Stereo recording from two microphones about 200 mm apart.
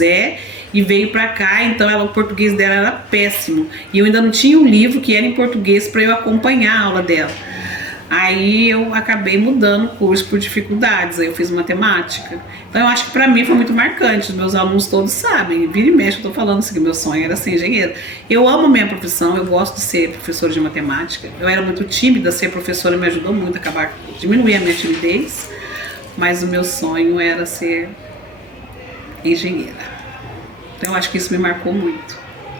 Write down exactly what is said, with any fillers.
Zé e veio pra cá, então ela, o português dela era péssimo. E eu ainda não tinha um livro que era em português para eu acompanhar a aula dela. Aí eu acabei mudando o curso por dificuldades, aí eu fiz matemática. Então eu acho que pra mim foi muito marcante, os meus alunos todos sabem, vira e mexe, eu tô falando assim, que meu sonho era ser engenheira. Eu amo minha profissão, eu gosto de ser professora de matemática. Eu era muito tímida, ser professora me ajudou muito a acabar, diminuir a minha timidez, mas o meu sonho era ser engenheira. Então eu acho que isso me marcou muito.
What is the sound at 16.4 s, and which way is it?
Speech, 60° right (ahead or behind).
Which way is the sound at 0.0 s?
65° right (ahead or behind).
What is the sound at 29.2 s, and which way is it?
A woman's voice, 65° right (ahead or behind).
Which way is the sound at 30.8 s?
65° right (ahead or behind).